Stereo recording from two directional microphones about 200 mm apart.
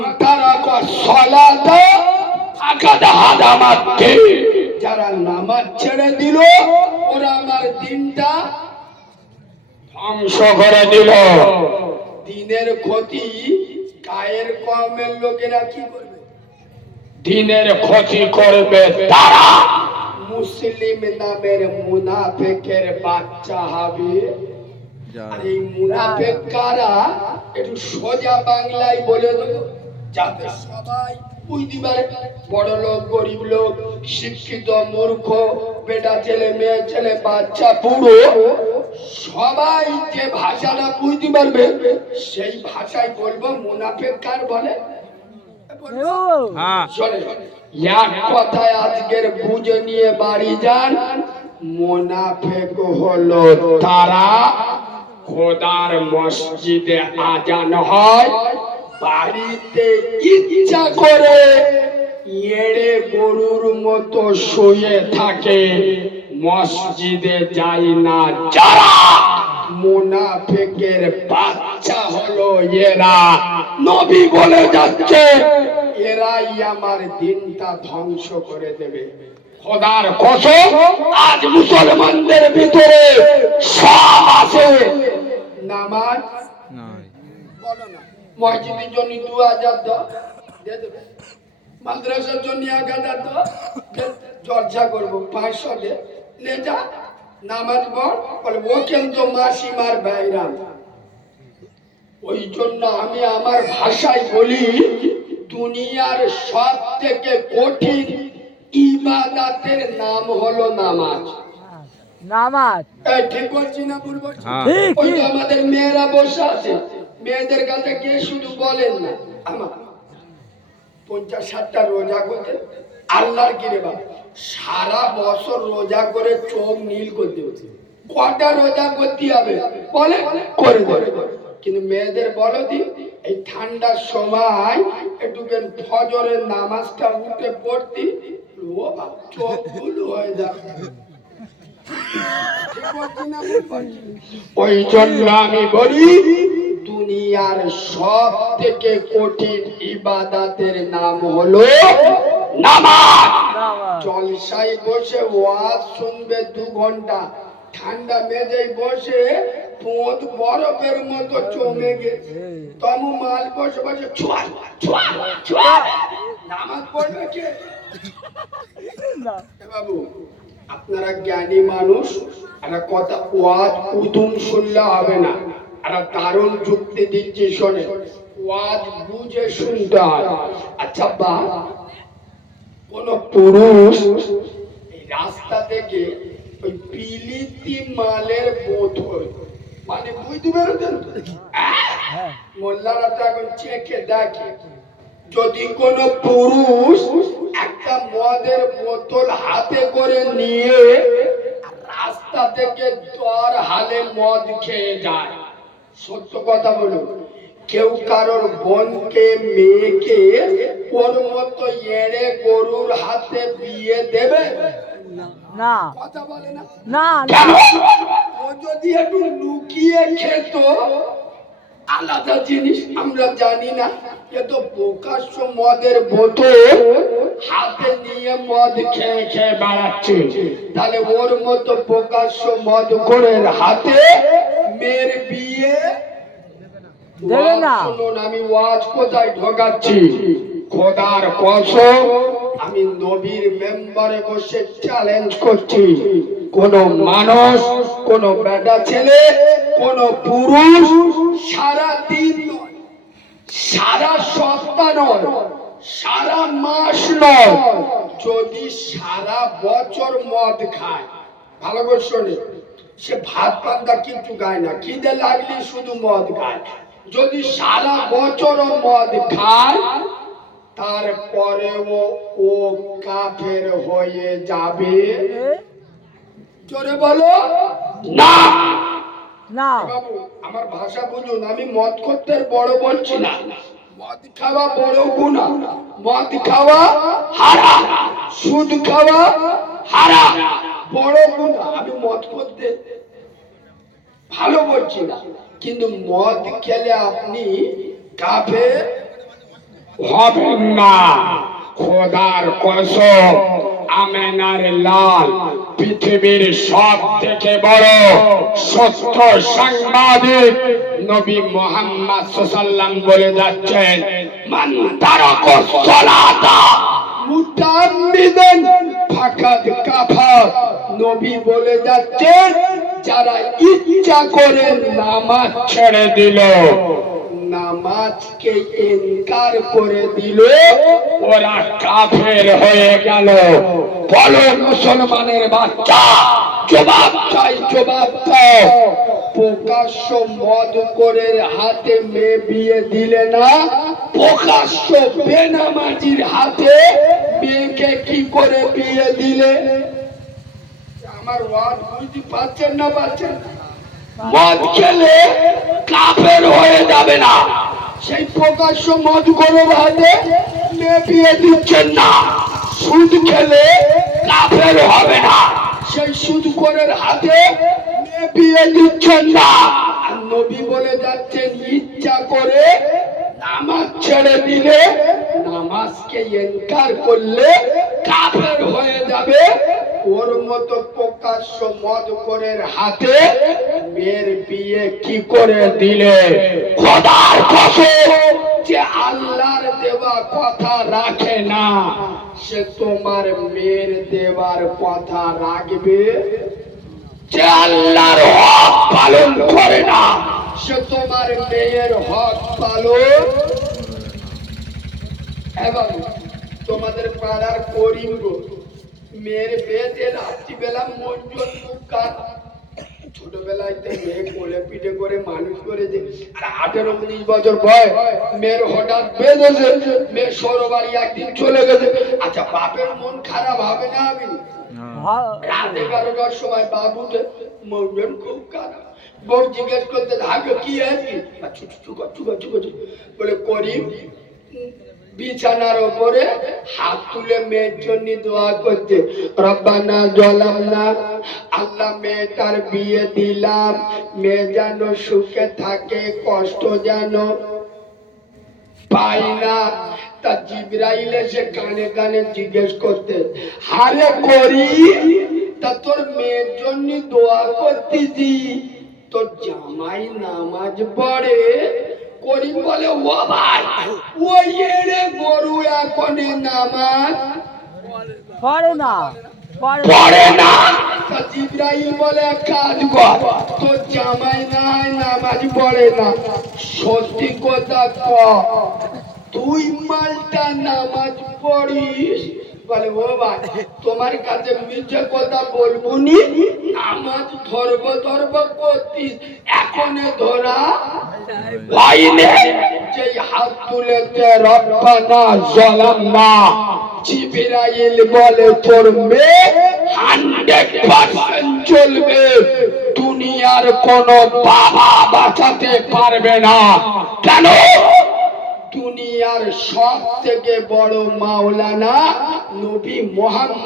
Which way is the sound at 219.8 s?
10° left (ahead or behind).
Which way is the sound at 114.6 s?
25° left (ahead or behind).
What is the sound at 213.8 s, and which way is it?
Speech, 10° left (ahead or behind).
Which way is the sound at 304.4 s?
10° left (ahead or behind).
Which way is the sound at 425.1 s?
25° left (ahead or behind).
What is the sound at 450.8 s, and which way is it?
Speech, 5° left (ahead or behind).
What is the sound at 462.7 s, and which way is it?
Speech, 5° left (ahead or behind).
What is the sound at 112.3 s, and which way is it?
Speech, 15° left (ahead or behind).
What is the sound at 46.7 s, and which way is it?
A man's voice, 5° left (ahead or behind).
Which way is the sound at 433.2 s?
5° left (ahead or behind).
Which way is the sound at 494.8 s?
10° left (ahead or behind).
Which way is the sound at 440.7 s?
5° left (ahead or behind).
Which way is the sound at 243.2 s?
10° left (ahead or behind).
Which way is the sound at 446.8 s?
5° left (ahead or behind).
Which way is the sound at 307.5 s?
10° left (ahead or behind).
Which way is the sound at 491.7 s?
5° left (ahead or behind).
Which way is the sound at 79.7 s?
5° left (ahead or behind).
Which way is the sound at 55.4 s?
5° left (ahead or behind).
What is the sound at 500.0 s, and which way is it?
A man's voice, 5° left (ahead or behind).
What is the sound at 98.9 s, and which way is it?
A man's voice, 5° left (ahead or behind).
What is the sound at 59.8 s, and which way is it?
A man's voice, 5° left (ahead or behind).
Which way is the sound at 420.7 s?
5° left (ahead or behind).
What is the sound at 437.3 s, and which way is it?
A man's voice, 5° left (ahead or behind).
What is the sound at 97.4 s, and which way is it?
A man's voice, 5° left (ahead or behind).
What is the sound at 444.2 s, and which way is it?
Speech, 5° left (ahead or behind).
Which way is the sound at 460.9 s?
5° left (ahead or behind).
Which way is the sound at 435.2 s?
5° left (ahead or behind).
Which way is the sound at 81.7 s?
5° left (ahead or behind).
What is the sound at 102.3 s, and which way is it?
A man's voice, 5° left (ahead or behind).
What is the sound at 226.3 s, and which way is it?
Speech, 10° left (ahead or behind).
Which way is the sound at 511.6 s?
5° left (ahead or behind).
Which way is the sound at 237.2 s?
15° left (ahead or behind).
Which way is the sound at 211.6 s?
10° left (ahead or behind).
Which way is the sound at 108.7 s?
5° left (ahead or behind).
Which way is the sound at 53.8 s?
5° left (ahead or behind).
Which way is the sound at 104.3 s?
5° left (ahead or behind).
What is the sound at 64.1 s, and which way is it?
A man's voice, 5° left (ahead or behind).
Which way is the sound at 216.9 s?
15° left (ahead or behind).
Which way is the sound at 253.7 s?
10° left (ahead or behind).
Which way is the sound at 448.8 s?
5° left (ahead or behind).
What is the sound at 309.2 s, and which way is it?
A man's voice, 10° left (ahead or behind).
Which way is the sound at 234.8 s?
10° left (ahead or behind).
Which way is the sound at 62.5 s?
5° left (ahead or behind).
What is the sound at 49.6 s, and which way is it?
A man's voice, 5° left (ahead or behind).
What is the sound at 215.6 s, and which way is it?
Speech, 15° left (ahead or behind).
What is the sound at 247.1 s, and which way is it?
A man's voice, 10° left (ahead or behind).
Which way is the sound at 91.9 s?
5° left (ahead or behind).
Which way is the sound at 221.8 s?
5° left (ahead or behind).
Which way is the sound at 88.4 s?
5° left (ahead or behind).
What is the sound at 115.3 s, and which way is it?
A man's voice, 5° left (ahead or behind).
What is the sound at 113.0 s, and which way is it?
A man's voice, 5° left (ahead or behind).